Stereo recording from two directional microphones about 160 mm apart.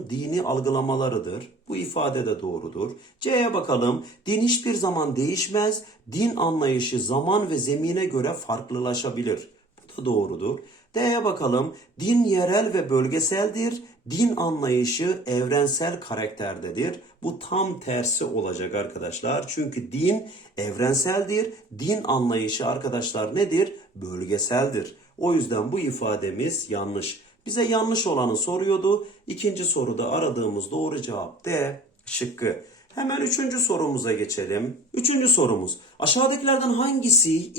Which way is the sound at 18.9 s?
45° left (ahead or behind).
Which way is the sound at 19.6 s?
55° left (ahead or behind).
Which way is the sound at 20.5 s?
25° left (ahead or behind).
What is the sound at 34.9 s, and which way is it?
Speech, 35° left (ahead or behind).